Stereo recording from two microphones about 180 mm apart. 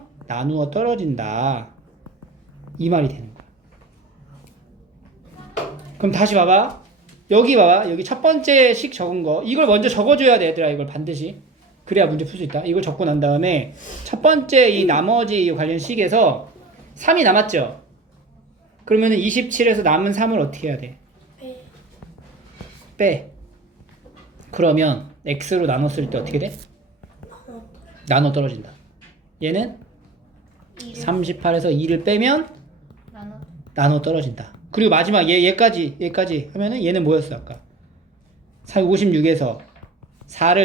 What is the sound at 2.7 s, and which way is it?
Speech, 40° right (ahead or behind).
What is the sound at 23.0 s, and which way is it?
Speech, 45° right (ahead or behind).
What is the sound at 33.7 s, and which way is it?
Speech, 40° right (ahead or behind).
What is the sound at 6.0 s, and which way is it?
Speech, 40° right (ahead or behind).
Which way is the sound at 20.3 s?
40° right (ahead or behind).